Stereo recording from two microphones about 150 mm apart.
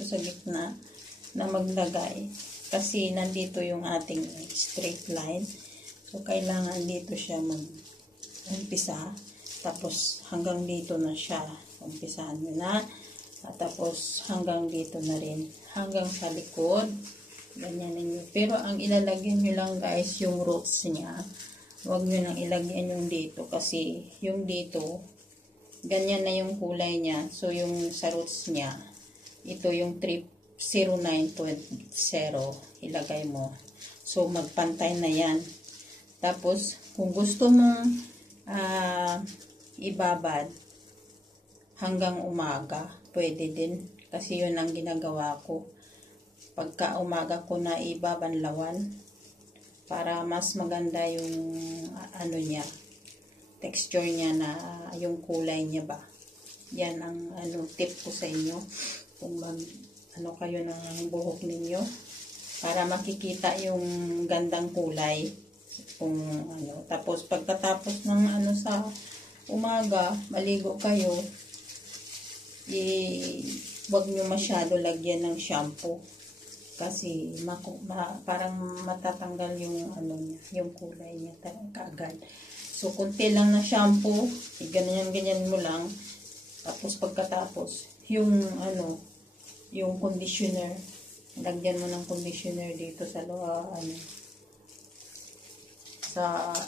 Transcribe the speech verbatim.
Sa gitna na maglagay kasi nandito yung ating straight line. So, kailangan dito siya mag-umpisa. Tapos, hanggang dito na siya. Umpisahan nyo na. At tapos, hanggang dito na rin. Hanggang sa likod. Ganyan ninyo. Pero, ang ilalagyan nyo lang guys, yung roots niya. Huwag nyo nang ilagyan yung dito. Kasi, yung dito, ganyan na yung kulay niya. So, yung sa roots niya, ito yung three oh nine point zero. Ilagay mo. So, magpantay na yan. Tapos, kung gusto mong uh, ibabad hanggang umaga, pwede din. Kasi yun ang ginagawa ko. Pagka umaga ko na ibabanlawan para mas maganda yung ano niya, texture niya na yung kulay niya ba. Yan ang ano tip ko sa inyo. Kung mag ano kayo ng buhok ninyo para makikita yung gandang kulay. Kung ano, tapos pagkatapos ng ano sa umaga, maligo kayo, i wag nyo masyado lagyan ng shampoo kasi maku, ma, parang matatanggal yung ano niya, yung kulay niya kaagad. So kunti lang na shampoo, ganyan ganyan mo lang. Tapos pagkatapos yung ano, yung conditioner, lagyan mo ng conditioner dito sa uh, ano sa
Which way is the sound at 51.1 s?
Centre (ahead or behind).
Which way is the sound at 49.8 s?
15° right (ahead or behind).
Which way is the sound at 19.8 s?
15° right (ahead or behind).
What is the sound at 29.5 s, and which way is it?
Speech, 15° right (ahead or behind).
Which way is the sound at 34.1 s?
15° right (ahead or behind).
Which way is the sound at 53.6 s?
15° right (ahead or behind).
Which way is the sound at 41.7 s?
15° right (ahead or behind).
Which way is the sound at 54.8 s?
25° right (ahead or behind).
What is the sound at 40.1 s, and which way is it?
A woman's voice, 10° right (ahead or behind).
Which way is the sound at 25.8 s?
10° right (ahead or behind).